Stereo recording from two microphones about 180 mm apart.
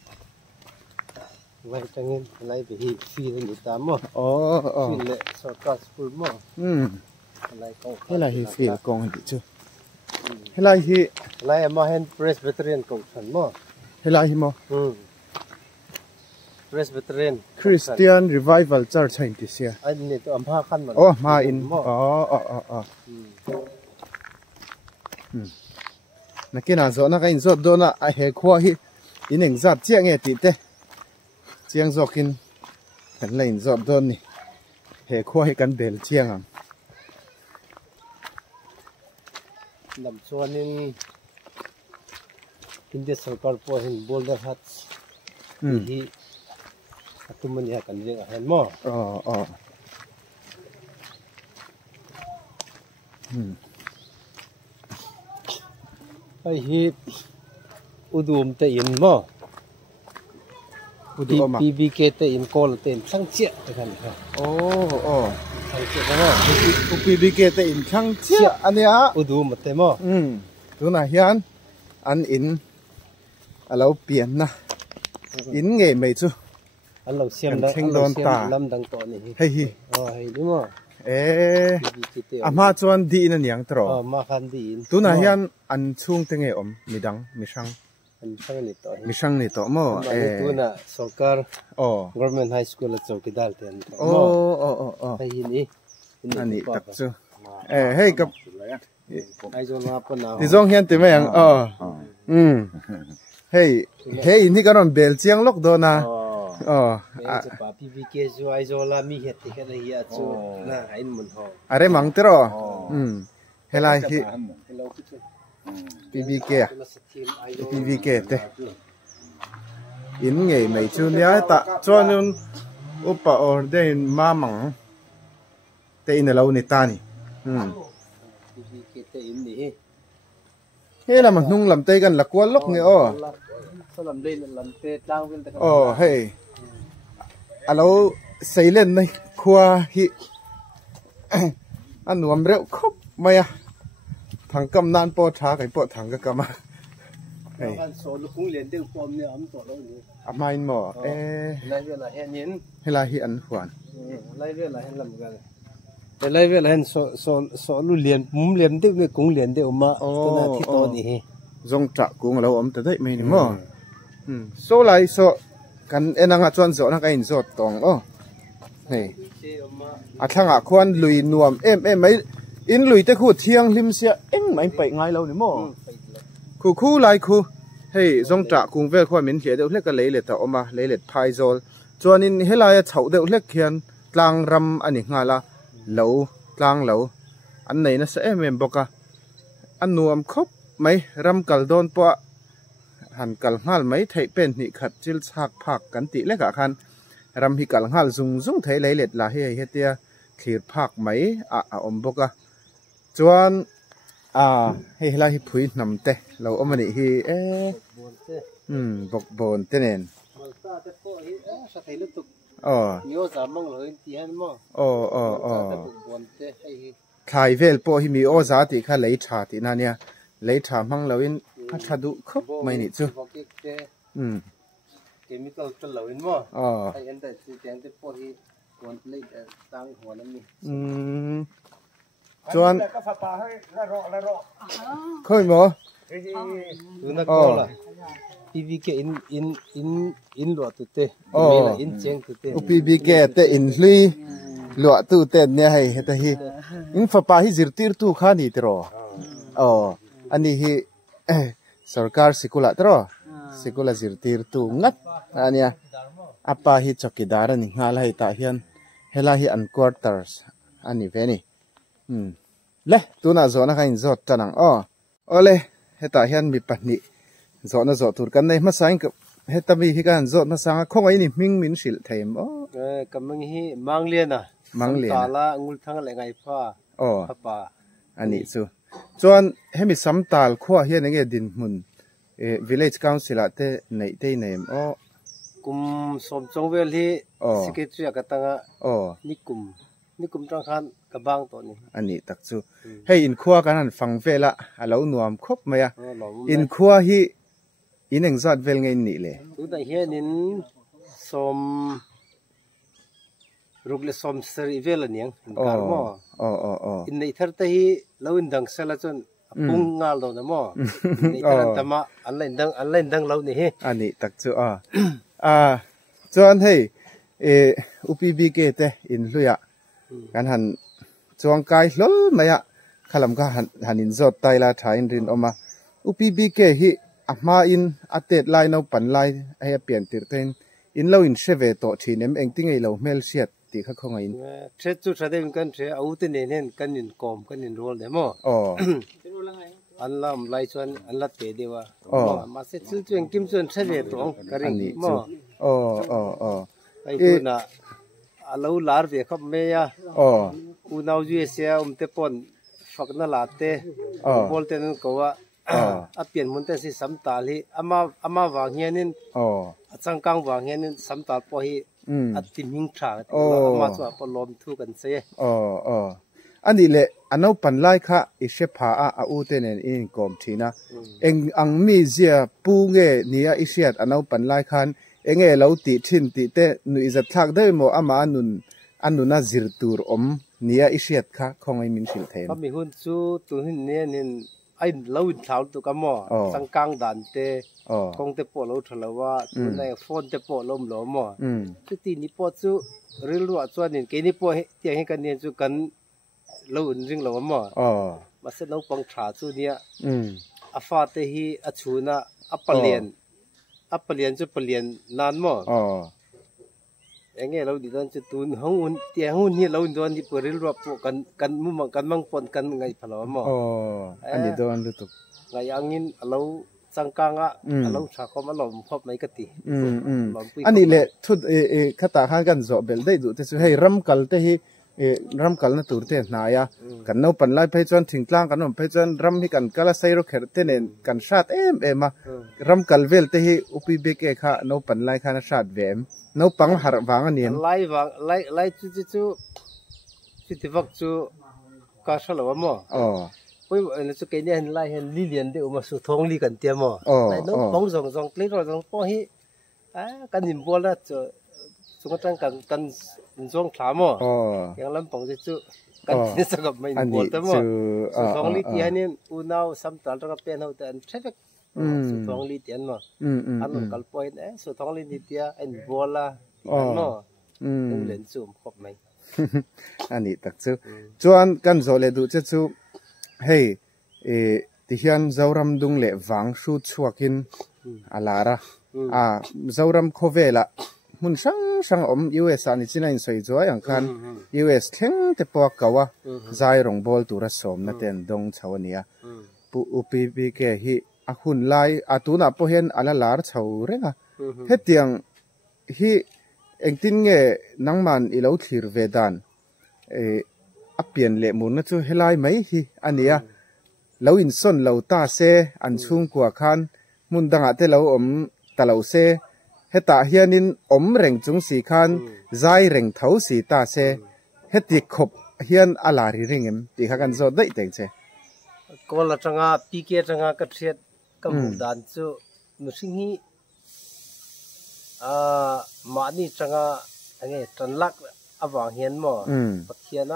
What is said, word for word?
May tangin alay behi feeling ita mo. Oh oh. Feel le circus school mo. Hmm. Alay kong. Alay hi feel kong di chu. Alay hi. Alay mo hand Presbyterian kong san mo. Alay hi mo. Hmm. Presbyterian. Christian Revival Church hain ti sia. Ai ni to amha khan mo. Oh ma in. Oh oh oh oh. Hmm. Nakina zo na kain zo do na a he khwa hi ineng zat chiang e ti te. Chiang zokin kan lein zot don ni he khwa hi kan bel chiang am lam chuanin India sarkar po hin boulder huts hi atumani kan ring a hen mo oh oh hm ai hi udum te in mo P B K te in call te in thang chia te kan ha oh oh thang chia mo P B K te in thang chia ania udu ma te mo um tu na hian an in alo pian na in nge mai chu an lo siam da lam dang to ni hei hi oh hei ni mo eh ama chuan di in aniang tro oh ma khan di in tu na hian an chung te nge om midang misang Misang nito mo eh tu na Sarkar oh government high school at Chowkidar ten oh oh oh oh ini ani tak chu eh hey kap ai zo na pa na ti zong hian ti mai ang oh um hey hey ni karon bel chiang lok do na oh pa P V K zo ai zo la mi het ti ka hi a chu na hain mun ho are mang tero um helai hi P B K P B K te in nge mai chu nia ta chuanun upa order ma mang te in lo ni ta ni hm P B K te in ni he la man hnung lam te kan la kwal lok nge o so lam le lam te tang wil te oh hey alo sailen nei khwa hi an nuam reu khop maya thằng cầm nan po thá cái po thằng cái cầm à, này, à mai mỏ, ê, lai về là hẹn nhẫn, hay là hiện khoản, lai về là hẹn làm cái, để lai về là hẹn so so so lu liền, mum liền tiếp với cũng liền đều mà, cái này thì to đi, dòng trạ cũng lâu ấm tới đấy mấy nè mỏ, số lại số, cần em đang chọn số nó cái hình số tòng, ô, này, à thằng à khoan lùi nuông, em em mấy in lùi tới khu thiêng lim xia em mấy bảy ngày lâu nữa mò khu khu lại khu hey dòng trả cùng về khoa miền kia đều lấy cái lấy lệ tàu mà lấy lệ phai rồi cho nên hết lại chậu đều lấy khiên lang ram anh ấy ngay là lâu lang lâu anh này nó sẽ mềm bọc à anh nuông khóc mấy ram cào đôn po hàn cào hal mấy thấy bên nị khát chil sạc phạc cắn tị lấy cả khăn ram hi cào hal dùng dùng thấy lấy lệ là hay hết tia khịt phạc mấy à à ôm bọc à chuan à hi la hi phui nam te lo omani hi e hm bok bon te nen oh nio za mong lo ti han mo oh oh oh khai vel po hi mi o za ti kha lei tha ti na nia lei tha mang lo in a thadu khop mai ni chu hm chemical to lo in mo oh ai en ta ti teng te po hi kon lei tang ho nam ni hm chuan khơi mỏ P B K in in in in lụa tụt tê là in chén tụt tê P B K tê in ly lụa tụt tê nè hay hết hi in pha pa hi zirtir tu khan hi tro oh ani hi sarkar sikula tro sikula zirtir tu ngat ania apa hi chokidar ni ngal hai ta hian hela hi an quarters ani veni hm le tu na zo na kain zot tanang o ole heta hian mi pahni zo na zo tur kan nei ma sain ka heta mi hi kan zot ma sanga khong ai ni ming min sil theim o e kamang hi manglian a manglian tala ngul thang le ngai pha o papa อันนี้สูส่วนให้มีสัมตาลขั้วเฮียนเงี้ยดินมุนเอ่อ village council เต้ในเต้ในอ๋อกลุ่มสมจงเวลีสกิทรีกตังอ๋อนี่กลุ่มนี่กลุ่มจังคันกับบางตัวนี้อันนี้ตักสูให้อินขั้วกันนั่นฟังเวละฮัลโหลหนวมครบไหมอ่ะอินขั้วฮีอินเองจอดเวลไงนี่เลยตัวแต่เฮียนินสมรูปเลสมสรีเวลเนี่ยการมั่วอ๋ออ๋ออ๋ออินในทาร์เตฮีเราอินดังเซลจนปุ่งงาลเราเนี่ยมั่วในทาร์ตมาอันเล่นดังอันเล่นดังเราเนี่ยอันนี้ตักจูอ่าอ่าจวนให้เอออุปบีเกตอินลุยะกันหันจวงกายล้อไหมอะขลังก็หันหันอินจอดไตลาถ่ายอินรินออกมาอุปบีเกฮีอามาอินอัตเตดไลน์เอาปั่นไลน์ให้เปลี่ยนติดเต้นอินเราอินเชเวโตทีเนี่ยเองติ้งไอเราเมลเชียดตีข้าของอินเช็ดจุดแสดงกันเช็ดเอาตีเนี่ยกันอินกอมกันอินโรลเดโมอ๋ออันละไลน์ส่วนอันละเตดีว่าอ๋อมาเสร็จจุดเองกิมส่วนเชเวตรงกันอินโมอ๋ออ๋ออ๋อไอ้ตัวน่ะเราลาร์เวครับเมียอ๋ออุณาวิเศษอุมเตปอนฝักนั่นลาเตอ๋อบอลเตนั่นก็ว่าอ่ะเปลี่ยนมุนเตสิสัมตาลีอามาอามาวางเงี้ยนินอ๋อจังกังวางเงี้ยนินสัมตาพอฮีอัดติมิงชาอามาสวะปลอมทุกันเสียอ๋ออ๋ออันนี้แหละอันนั้นปันไล่ค่ะอิเชพาอาอูเตนอินกอมทีนะเอ็งอังมีเสียปูเงี้ยเนี่ยอิเชียอันนั้นปันไล่คันเอ็งเอเราติชินติเตนุอิจัดทักได้โมอามาอันนุนอันนุน่าจิรตูร์อมเนี่ยอิเชียค่ะของไอ้มินชิลเทนก็มีหุ่นจูตัวหินเนี่ยนินไอ้เราอินทาวตัวกันมั่วสังกังดันเตคงเตปโลทะเลว่าตัวในโฟนเตปโลมหล่อมั่วคือตีนิปอจูเรื่องรัวส่วนนี้แกนิปอเตียงให้กันเนี่ยจูกันเราอินริงหล่อมั่วมาเสร็จเราปังฉาจูเนี่ยอาฟาเตฮีอาชูนะอัปเปลี่ยนอัปเปลี่ยนจูเปลี่ยนนานมั่วเองเราดิฉันจะตูนห้องเตียงห้องนี้เราโดนที่เปิดเรื่องรัวปกันกันมุ่งกันมั่งปนกันไงพะล้อมั่วอันนี้โดนรู้ตุกไงอย่างนี้เราสังกังอ่ะเราชาเขามาหลอมพบไม่กติอันนี้แหละทุกเอเอข้าตาข้างกันจบเบลได้ดูแต่สุดให้รำกัลแต่ให้เอรำกัลนั่นตัวเต้นนายกันเอาปันไล่ไปจนถึงกลางกันนั่นไปจนรำให้กันกัลไซโรเขตเต้นกันชาติเอ็มเอ็มมารำกัลเวลแต่ให้อุปิเบกเอข้าเอาปันไล่ข้าชาติเวมน้องปังหารวางอันนี้ไล่วางไล่ไล่จู่จู่จู่จู่ที่วักจู่กาชลาวมั้งอ๋อเฮ้ยอันนี้จู่แกเนี่ยไล่เห็นลิเลียนเดี๋ยวมาสู่ท้องลิกันเตี้ยมั้งอ๋อน้องปังส่งส่งคลิกเราส่งป้อฮีอ่ะกันหิมบัวละจู่จู่ก็ตั้งกันกันส่งถามมั้งอ๋ออย่างลำปังจู่จู่กันนี่สักกับไม่บัวแต่มั้งสู่ท้องลิที่อันนี้อุณาวสัมตาลเราก็เป็นเอาแต่อันเช็ดสุดท้องลิเตียนมั้งอันนั้นกัลปอยน์เอ๊ะสุดท้องลินิเตียเอ็นบัวละอันนั้นดูเล่นซูมครบไหมอันนี้ตักซูจวนกันโซเลดูเจ้าซูเฮ้เอที่ยันเจ้ารำดุงเล่วังชูชัวกินอะไรละอ่าเจ้ารำโคเวละมุนช่างช่างอมยูเอสอันนี้จีน่าอินสวยจ้วยอย่างกันยูเอสเข่งแต่พวกเขาว่าใจรองบอลตัวรัศมีนั่นเองดงชาวนี้ปูอุปีปีเกฮีอาหุ่นไล่อาตูน่ะพอเห็นอะไรลาร์ชาวเร่งอ่ะเฮ็ดยังฮีเอ็งตินเงนังมันอีเหล่าทีร์เวดานเออเปลี่ยนเละมุนนั่นจู่เฮลัยไหมฮีอันนี้อ่ะเราอินส่วนเราตาเซอันชุ่มกว่าคันมุนดังอาเตเราอมตาเราเซเฮตาเฮียนินอมเร่งจุงสีคันใจเร่งเท้าสีตาเซเฮติขบเฮียนอาลาริเร่งเอ็มตีข้ากันโซได้แต่งเซก็ละจังอาปีเกจังอากัดเสียก็มุดดันจู่มุสิงฮีอ่ามานี่จังอาอันนี้จันลักอวางเฮียนหม้อปักเฮียน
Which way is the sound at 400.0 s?
15° left (ahead or behind).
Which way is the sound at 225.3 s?
20° right (ahead or behind).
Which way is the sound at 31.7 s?
20° left (ahead or behind).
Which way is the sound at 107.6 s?
55° right (ahead or behind).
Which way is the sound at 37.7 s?
Centre (ahead or behind).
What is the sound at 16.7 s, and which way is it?
Speech, 5° right (ahead or behind).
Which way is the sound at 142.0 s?
15° left (ahead or behind).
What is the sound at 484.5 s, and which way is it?
Speech, 20° left (ahead or behind).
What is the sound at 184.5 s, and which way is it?
A man's voice, 10° left (ahead or behind).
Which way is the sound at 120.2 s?
20° left (ahead or behind).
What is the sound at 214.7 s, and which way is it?
Speech, 15° left (ahead or behind).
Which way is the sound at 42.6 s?
35° right (ahead or behind).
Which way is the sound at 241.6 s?
25° right (ahead or behind).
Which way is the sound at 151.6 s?
20° right (ahead or behind).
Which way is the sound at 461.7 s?
20° left (ahead or behind).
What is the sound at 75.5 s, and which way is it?
Speech, 20° left (ahead or behind).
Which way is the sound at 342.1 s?
20° left (ahead or behind).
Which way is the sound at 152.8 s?
20° left (ahead or behind).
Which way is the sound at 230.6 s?
10° left (ahead or behind).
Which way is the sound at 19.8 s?
25° right (ahead or behind).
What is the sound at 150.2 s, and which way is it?
Speech, 20° left (ahead or behind).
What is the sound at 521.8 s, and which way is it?
Speech, 5° left (ahead or behind).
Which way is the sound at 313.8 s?
15° left (ahead or behind).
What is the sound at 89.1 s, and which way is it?
Speech, 15° left (ahead or behind).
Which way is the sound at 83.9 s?
35° right (ahead or behind).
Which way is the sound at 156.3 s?
55° left (ahead or behind).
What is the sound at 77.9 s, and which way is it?
Speech, 15° left (ahead or behind).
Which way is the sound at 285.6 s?
Centre (ahead or behind).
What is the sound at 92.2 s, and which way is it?
Speech, 30° right (ahead or behind).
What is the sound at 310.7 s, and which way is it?
Speech, 15° left (ahead or behind).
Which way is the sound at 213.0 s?
30° right (ahead or behind).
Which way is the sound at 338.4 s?
20° left (ahead or behind).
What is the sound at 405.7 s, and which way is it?
Speech, 15° left (ahead or behind).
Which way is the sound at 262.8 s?
25° left (ahead or behind).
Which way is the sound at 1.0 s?
30° right (ahead or behind).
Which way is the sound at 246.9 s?
20° left (ahead or behind).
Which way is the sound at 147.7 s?
45° right (ahead or behind).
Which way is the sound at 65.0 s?
15° left (ahead or behind).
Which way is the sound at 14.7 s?
20° right (ahead or behind).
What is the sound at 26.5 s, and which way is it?
Speech, 20° left (ahead or behind).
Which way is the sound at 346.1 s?
20° left (ahead or behind).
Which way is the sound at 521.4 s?
20° left (ahead or behind).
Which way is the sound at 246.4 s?
5° left (ahead or behind).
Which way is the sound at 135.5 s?
15° left (ahead or behind).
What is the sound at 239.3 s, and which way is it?
Speech, 30° right (ahead or behind).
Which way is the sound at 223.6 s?
20° right (ahead or behind).